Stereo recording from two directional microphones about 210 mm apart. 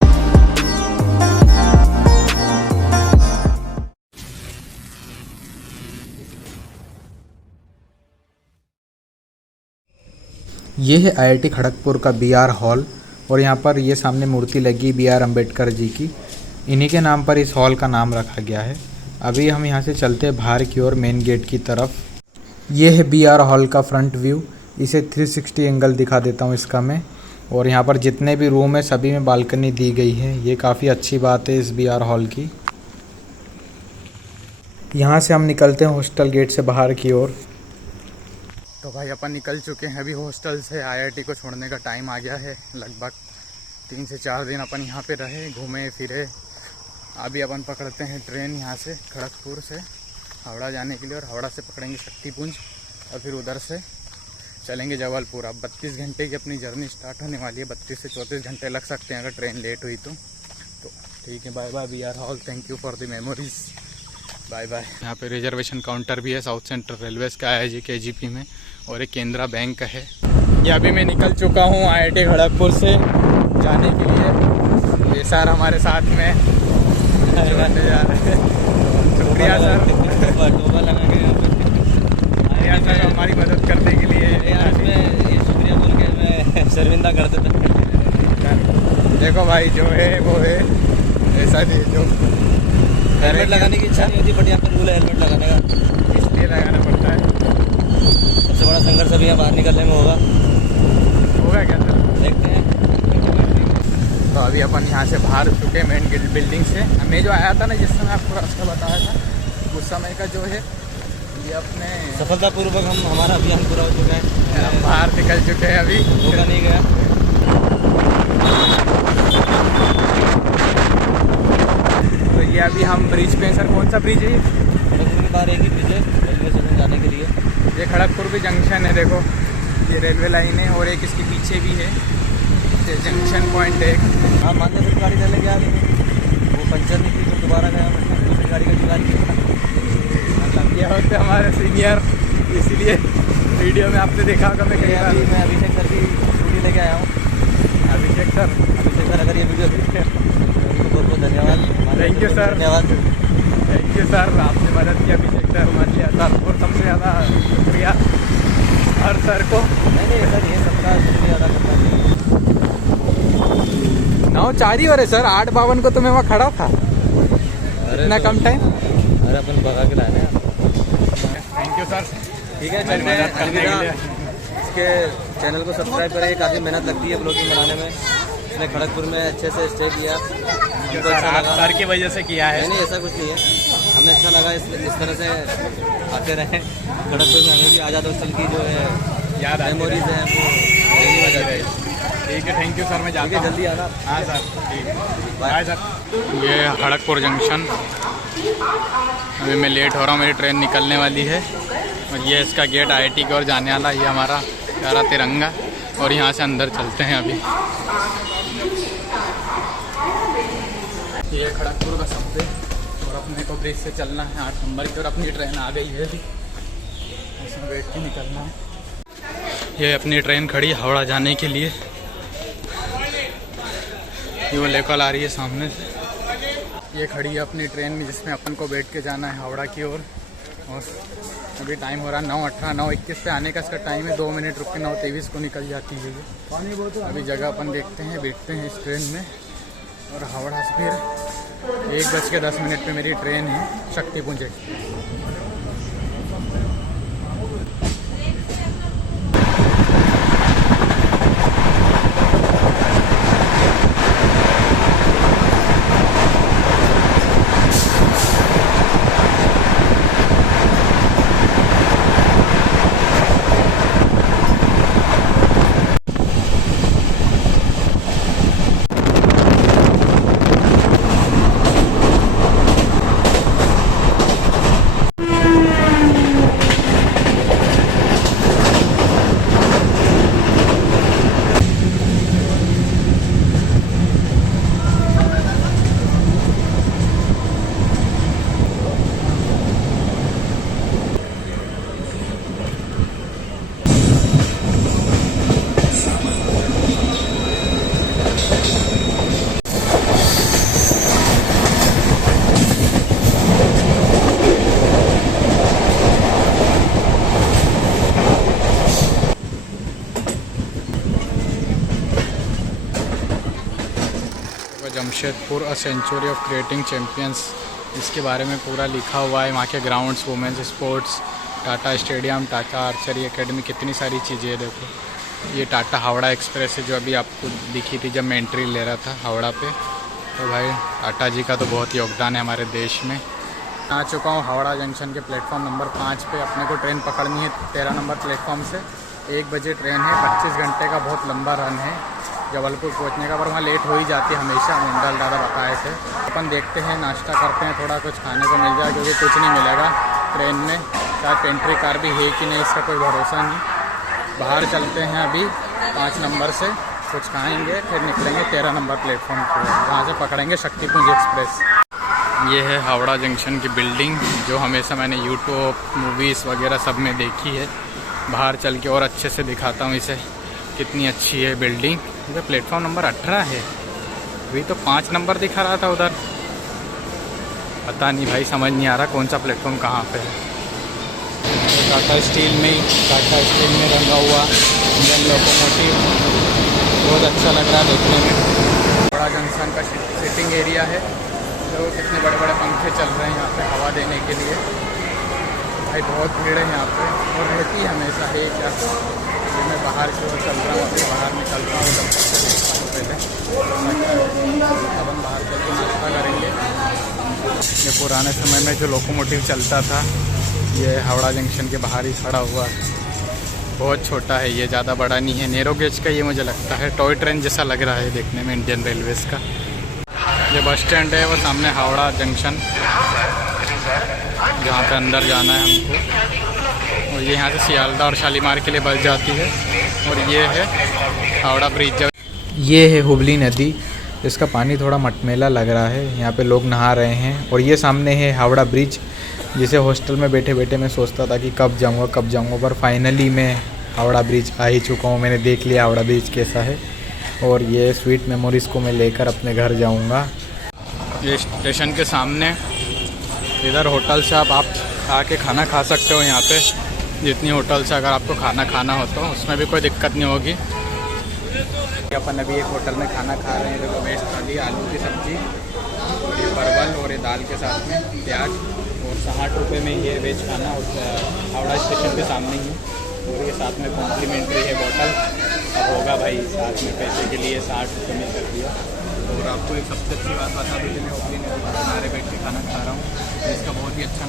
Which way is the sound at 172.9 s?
5° right (ahead or behind).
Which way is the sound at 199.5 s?
5° right (ahead or behind).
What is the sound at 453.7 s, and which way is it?
Speech, 10° right (ahead or behind).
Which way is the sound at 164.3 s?
15° left (ahead or behind).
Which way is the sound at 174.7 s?
15° right (ahead or behind).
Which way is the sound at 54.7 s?
15° right (ahead or behind).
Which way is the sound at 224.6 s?
Centre (ahead or behind).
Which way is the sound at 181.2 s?
5° right (ahead or behind).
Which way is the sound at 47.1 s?
15° right (ahead or behind).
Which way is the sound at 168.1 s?
20° left (ahead or behind).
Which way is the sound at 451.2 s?
Centre (ahead or behind).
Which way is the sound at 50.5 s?
15° right (ahead or behind).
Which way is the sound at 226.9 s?
20° right (ahead or behind).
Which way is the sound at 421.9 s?
5° right (ahead or behind).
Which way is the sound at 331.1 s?
Centre (ahead or behind).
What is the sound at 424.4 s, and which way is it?
Speech, 15° left (ahead or behind).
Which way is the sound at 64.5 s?
15° right (ahead or behind).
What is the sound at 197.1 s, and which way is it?
Speech, 10° right (ahead or behind).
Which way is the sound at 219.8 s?
5° right (ahead or behind).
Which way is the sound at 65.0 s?
Centre (ahead or behind).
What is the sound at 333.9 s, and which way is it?
Speech, 20° right (ahead or behind).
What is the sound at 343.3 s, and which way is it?
Speech, 15° right (ahead or behind).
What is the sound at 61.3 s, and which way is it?
Speech, 20° right (ahead or behind).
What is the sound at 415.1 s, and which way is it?
Speech, centre (ahead or behind).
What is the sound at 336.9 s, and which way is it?
Speech, 15° right (ahead or behind).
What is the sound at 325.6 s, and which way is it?
Speech, 10° right (ahead or behind).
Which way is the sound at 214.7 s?
20° right (ahead or behind).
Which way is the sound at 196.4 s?
10° right (ahead or behind).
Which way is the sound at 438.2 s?
Centre (ahead or behind).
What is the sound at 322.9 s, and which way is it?
Speech, 5° right (ahead or behind).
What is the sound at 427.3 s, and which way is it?
Speech, 5° right (ahead or behind).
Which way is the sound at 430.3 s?
Centre (ahead or behind).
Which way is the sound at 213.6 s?
10° right (ahead or behind).